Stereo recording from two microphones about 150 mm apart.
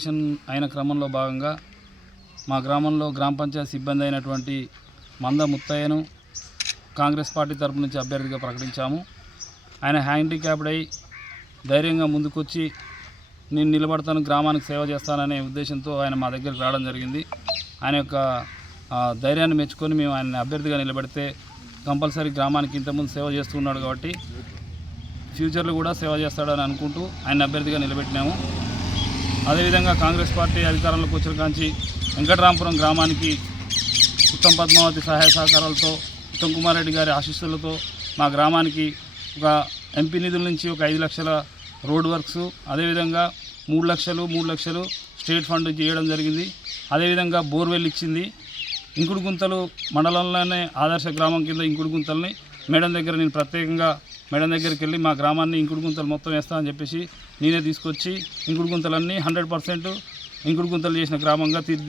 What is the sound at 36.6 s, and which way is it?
Speech, 5° left (ahead or behind).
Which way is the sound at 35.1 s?
20° right (ahead or behind).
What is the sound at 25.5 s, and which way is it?
Speech, centre (ahead or behind).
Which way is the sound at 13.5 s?
Centre (ahead or behind).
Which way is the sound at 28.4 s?
15° left (ahead or behind).